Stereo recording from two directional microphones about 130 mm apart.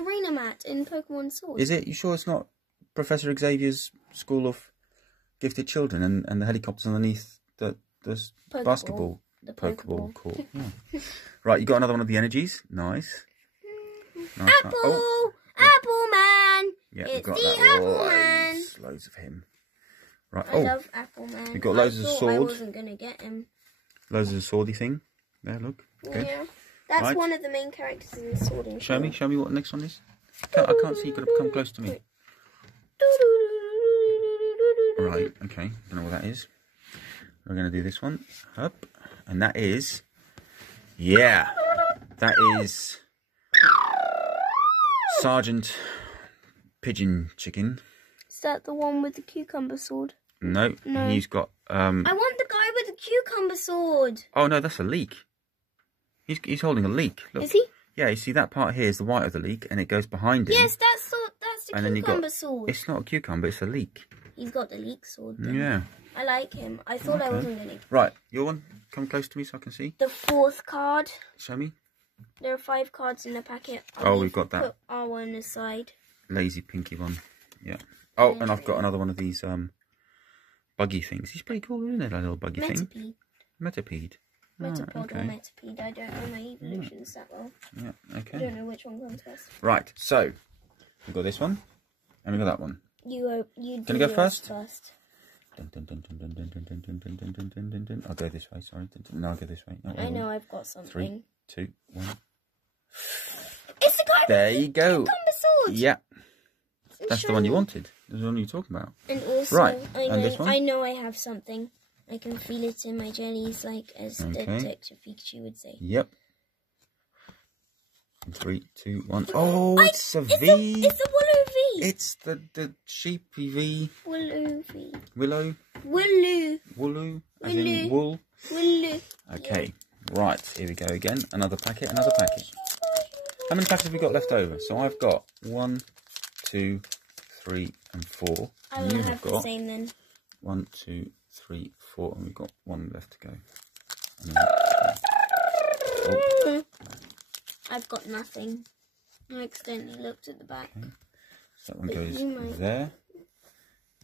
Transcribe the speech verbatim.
Arena mat in Pokemon Sword. Is it? You sure it's not Professor Xavier's School of Gifted Children and, and the helicopters underneath the, the Pokeball. basketball the Pokeball, Pokeball court? Yeah. Right, you got another one of the energies. Nice. nice Apple! Oh. Apple Man! Yeah, it's got the that. Apple loads, Man! Loads of him. Right. I oh. love Apple Man. You've got loads I of sword. I wasn't going to get him. Loads of the swordy thing. There, look. Okay. Yeah. That's right. One of the main characters in the Sword and Shield. Show me, show me what the next one is. I can't, I can't see, you've got to come close to me. Right, okay, don't know what that is. We're going to do this one. Up. And that is, yeah, that is Sergeant Pigeon Chicken. Is that the one with the cucumber sword? No, no. He's got... Um, I want the guy with the cucumber sword. Oh, no, that's a leek. He's, he's holding a leek. Look. Is he? Yeah, you see that part here is the white of the leek, and it goes behind him. Yes, that's, sword, that's the and cucumber got, sword. It's not a cucumber, it's a leek. He's got the leek sword then. Yeah. I like him. I thought okay. I wasn't going to... Right, your one. Come close to me so I can see. The fourth card. Show me. There are five cards in the packet. I'll oh, we've got that. Put our one aside. Lazy pinky one. Yeah. Oh, and I've got another one of these um, buggy things. He's pretty cool, isn't it, that little buggy Metapede. thing? Metapede. Metapod oh, okay. or Metapede. I don't know my evolutions yeah. that well. Yeah, okay. I don't know which one comes first. Right, so we've got this one and we've got that one. You uh, you do Can I go first? first. Dun, dun, dun, dun, dun, dun, dun, dun, dun, dun, dun, dun, dun, dun. I'll go this way, sorry. No, I'll go this way. No, I know I've got something. Three, two, one. It's the guy There you go. Sword. Yeah. That's the one you wanted. That's the one you're talking about. And also, right. I know, and this one? I know I have something. I can feel it in my jellies, like as okay. Detective Pikachu would say. Yep. Three, two, one. Oh, I, it's a V. It's a, it's a Willow V. It's the, the sheepy V. Willow V. Willow. Willow. Wooloo. As Willow. in wool. Willow. Okay. Yeah. Right. Here we go again. Another packet. Another packet. How many packets have we got left over? So I've got one, two, three, and four. I will have got the same then. One, two, three, four, and we've got one left to go. And then, oh. I've got nothing. I accidentally looked at the back. Okay. So that one goes there.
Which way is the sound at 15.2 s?
15° left (ahead or behind).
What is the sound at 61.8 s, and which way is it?
Speech, 20° right (ahead or behind).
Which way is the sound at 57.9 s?
15° right (ahead or behind).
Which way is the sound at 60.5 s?
50° left (ahead or behind).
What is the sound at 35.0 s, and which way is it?
Speech, 20° right (ahead or behind).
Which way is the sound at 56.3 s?
Centre (ahead or behind).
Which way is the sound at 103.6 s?
70° left (ahead or behind).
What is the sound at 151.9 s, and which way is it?
Speech, 20° right (ahead or behind).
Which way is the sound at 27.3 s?
90° left.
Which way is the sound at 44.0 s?
30° left (ahead or behind).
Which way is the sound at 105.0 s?
75° left (ahead or behind).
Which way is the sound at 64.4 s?
40° left (ahead or behind).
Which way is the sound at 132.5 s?
30° left (ahead or behind).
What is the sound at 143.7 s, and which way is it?
Crumpling, 30° left (ahead or behind).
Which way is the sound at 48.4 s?
15° left (ahead or behind).